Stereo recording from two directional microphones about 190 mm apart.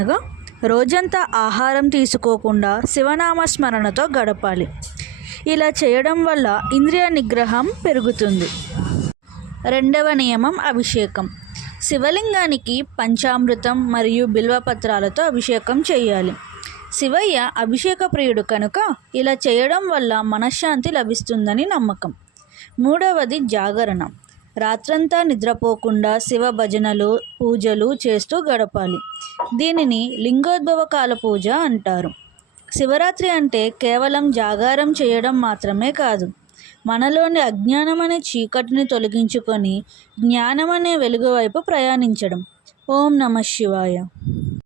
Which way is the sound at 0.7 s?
50° right (ahead or behind).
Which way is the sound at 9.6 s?
55° right (ahead or behind).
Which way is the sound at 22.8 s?
40° right (ahead or behind).